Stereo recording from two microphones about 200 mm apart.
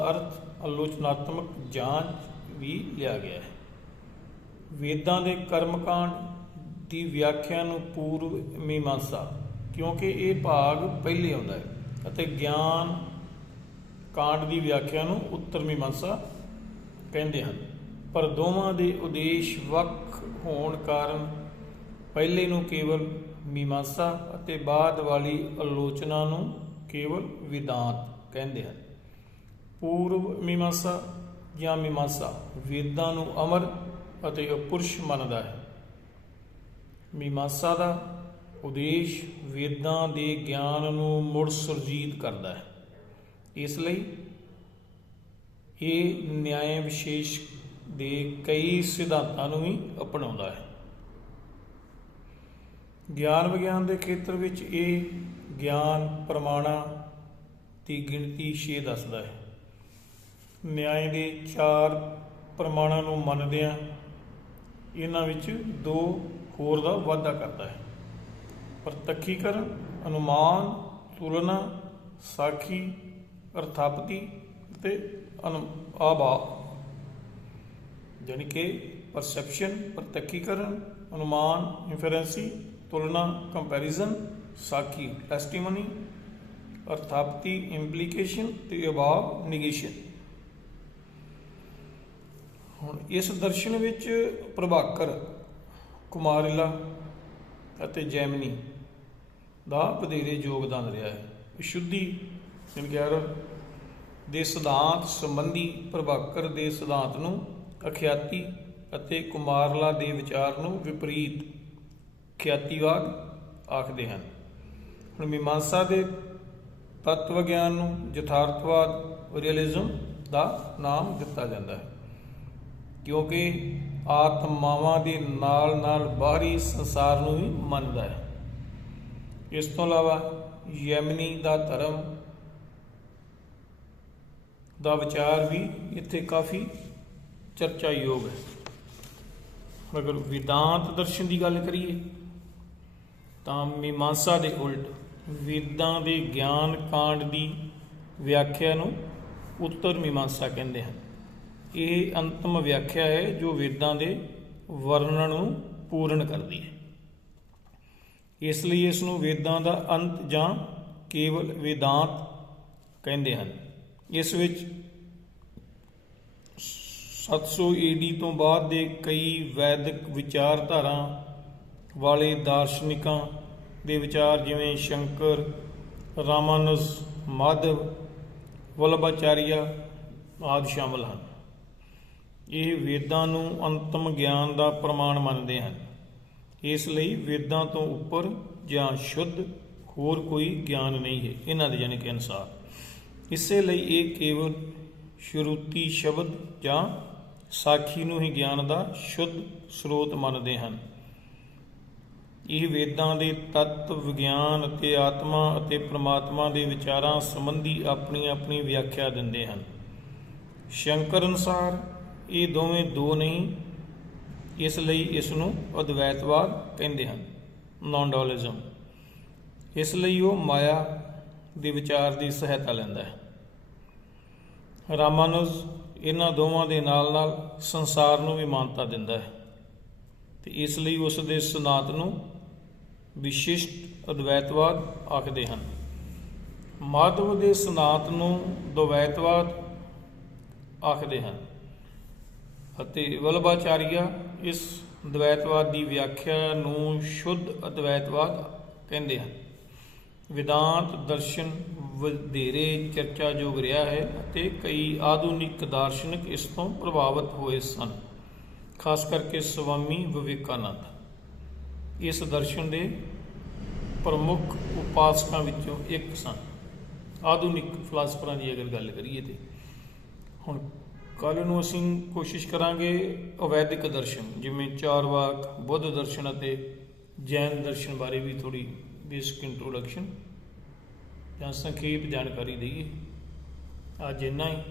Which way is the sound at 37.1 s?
10° right (ahead or behind).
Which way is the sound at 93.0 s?
5° right (ahead or behind).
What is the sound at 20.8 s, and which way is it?
A man's voice, 10° right (ahead or behind).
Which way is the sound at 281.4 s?
10° right (ahead or behind).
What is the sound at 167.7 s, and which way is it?
Mantra, 10° right (ahead or behind).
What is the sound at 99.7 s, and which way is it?
A man's voice, 5° right (ahead or behind).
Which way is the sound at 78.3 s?
5° right (ahead or behind).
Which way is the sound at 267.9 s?
10° right (ahead or behind).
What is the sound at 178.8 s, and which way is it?
Mantra, 10° right (ahead or behind).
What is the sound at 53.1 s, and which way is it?
Speech, 10° right (ahead or behind).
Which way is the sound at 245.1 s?
5° right (ahead or behind).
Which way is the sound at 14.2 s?
10° right (ahead or behind).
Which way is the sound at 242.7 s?
5° right (ahead or behind).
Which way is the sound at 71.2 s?
5° right (ahead or behind).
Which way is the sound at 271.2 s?
10° right (ahead or behind).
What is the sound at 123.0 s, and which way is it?
Mantra, 5° right (ahead or behind).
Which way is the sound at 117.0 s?
5° right (ahead or behind).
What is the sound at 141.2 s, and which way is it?
Mantra, 5° right (ahead or behind).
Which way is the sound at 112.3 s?
5° right (ahead or behind).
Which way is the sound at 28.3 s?
10° right (ahead or behind).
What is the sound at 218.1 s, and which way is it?
A man's voice, 10° right (ahead or behind).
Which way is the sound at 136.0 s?
10° right (ahead or behind).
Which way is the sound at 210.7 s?
10° right (ahead or behind).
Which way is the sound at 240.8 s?
5° right (ahead or behind).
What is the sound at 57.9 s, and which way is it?
Speech, 10° right (ahead or behind).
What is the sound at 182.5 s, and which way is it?
Mantra, 10° right (ahead or behind).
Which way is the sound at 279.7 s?
10° right (ahead or behind).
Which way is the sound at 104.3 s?
5° right (ahead or behind).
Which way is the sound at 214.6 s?
10° right (ahead or behind).